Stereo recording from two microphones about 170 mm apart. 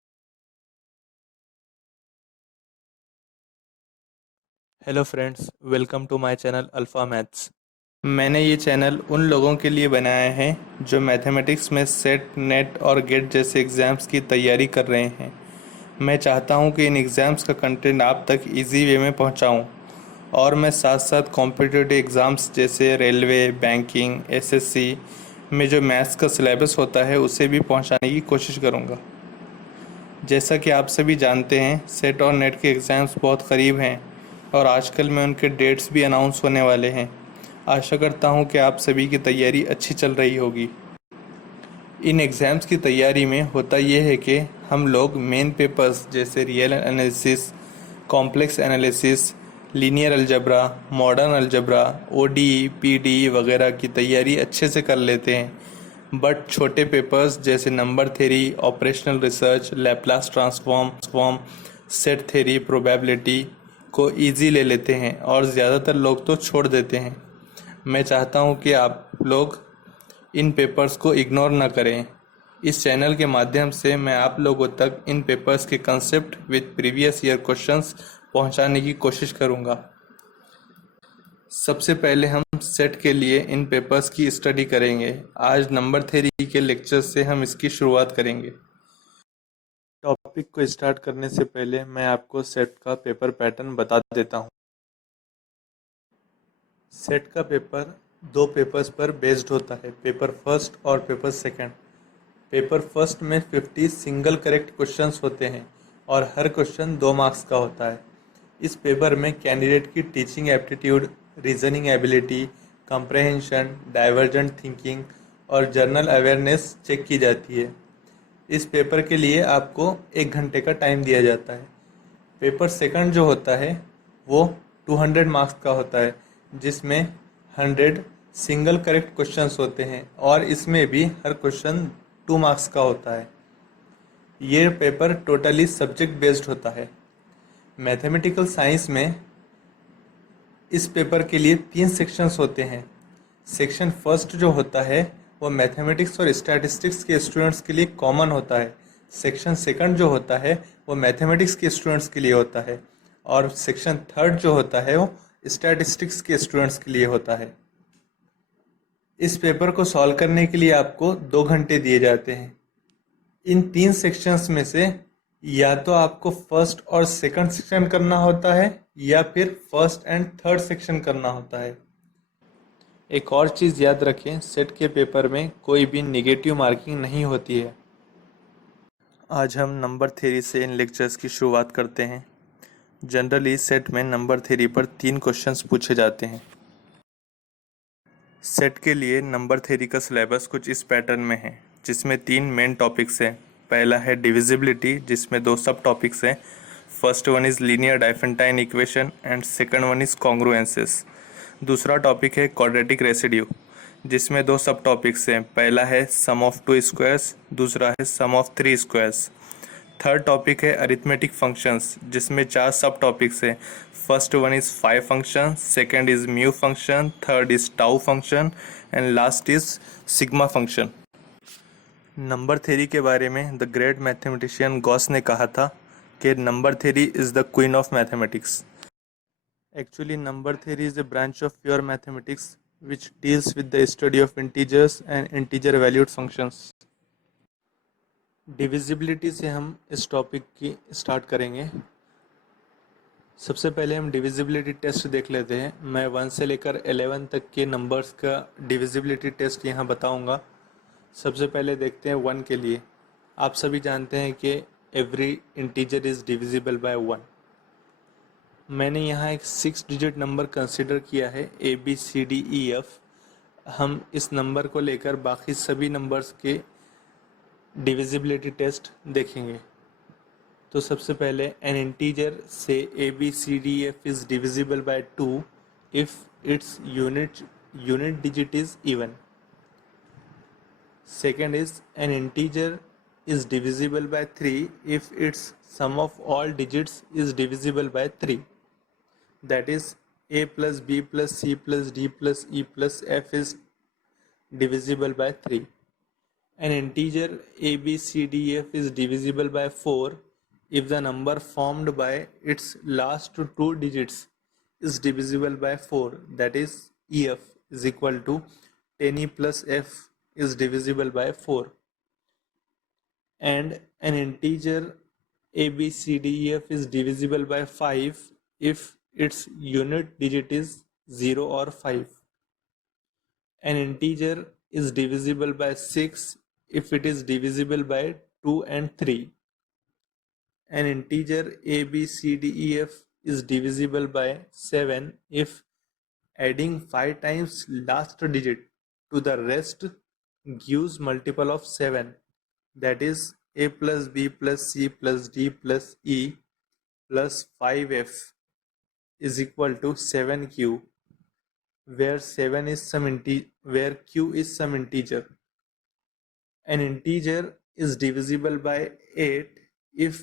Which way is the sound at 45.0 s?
50° left (ahead or behind).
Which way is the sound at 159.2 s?
45° left (ahead or behind).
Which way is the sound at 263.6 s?
40° left (ahead or behind).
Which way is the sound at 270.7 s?
45° left (ahead or behind).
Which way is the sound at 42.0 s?
50° left (ahead or behind).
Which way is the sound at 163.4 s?
45° left (ahead or behind).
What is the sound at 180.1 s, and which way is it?
Speech, 50° left (ahead or behind).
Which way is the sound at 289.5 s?
45° left (ahead or behind).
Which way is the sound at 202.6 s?
45° left (ahead or behind).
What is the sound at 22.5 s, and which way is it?
Speech, 55° left (ahead or behind).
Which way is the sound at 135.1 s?
40° left (ahead or behind).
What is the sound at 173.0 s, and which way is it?
Speech, 35° left (ahead or behind).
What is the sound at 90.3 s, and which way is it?
Speech, 40° left (ahead or behind).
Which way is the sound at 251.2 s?
45° left (ahead or behind).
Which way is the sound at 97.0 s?
40° left (ahead or behind).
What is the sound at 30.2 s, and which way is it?
Speech, 50° left (ahead or behind).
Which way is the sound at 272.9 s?
70° left (ahead or behind).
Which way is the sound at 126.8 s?
25° left (ahead or behind).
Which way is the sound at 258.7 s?
50° left (ahead or behind).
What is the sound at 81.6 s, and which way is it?
Speech, 60° left (ahead or behind).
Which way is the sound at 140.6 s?
40° left (ahead or behind).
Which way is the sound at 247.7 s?
50° left (ahead or behind).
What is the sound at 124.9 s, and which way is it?
Speech, 35° left (ahead or behind).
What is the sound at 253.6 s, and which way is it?
Speech, 55° left (ahead or behind).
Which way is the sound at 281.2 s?
50° left (ahead or behind).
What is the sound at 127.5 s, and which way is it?
Speech, 40° left (ahead or behind).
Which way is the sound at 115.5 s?
40° left (ahead or behind).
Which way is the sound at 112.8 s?
40° left (ahead or behind).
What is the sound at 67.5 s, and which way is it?
Speech, 50° left (ahead or behind).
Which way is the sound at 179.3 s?
45° left (ahead or behind).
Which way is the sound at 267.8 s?
40° left (ahead or behind).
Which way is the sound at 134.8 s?
40° left (ahead or behind).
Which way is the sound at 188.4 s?
40° left (ahead or behind).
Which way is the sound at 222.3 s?
50° left (ahead or behind).